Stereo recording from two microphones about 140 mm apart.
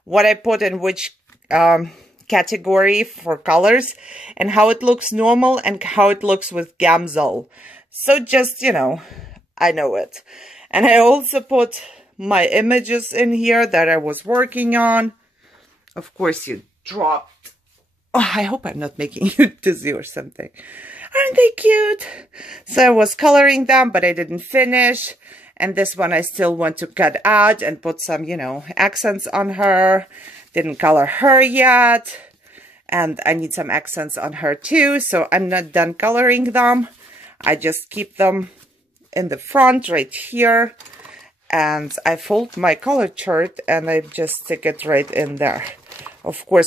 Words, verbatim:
what I put in which um, category for colors, and how it looks normal and how it looks with Gamsol. So just, you know, I know it. And I also put my images in here that I was working on. Of course, you dropped. Oh, I hope I'm not making you dizzy or something. Aren't they cute? So I was coloring them, but I didn't finish. And this one I still want to cut out and put some, you know, accents on her. Didn't color her yet. And I need some accents on her too. So I'm not done coloring them. I just keep them in the front right here. And I fold my color chart and I just stick it right in there. Of course,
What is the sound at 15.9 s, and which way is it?
Speech, 5° left (ahead or behind).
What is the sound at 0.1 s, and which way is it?
Speech, 5° right (ahead or behind).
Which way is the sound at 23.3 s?
5° right (ahead or behind).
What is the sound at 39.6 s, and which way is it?
Speech, 10° right (ahead or behind).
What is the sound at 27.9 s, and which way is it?
A woman's voice, centre (ahead or behind).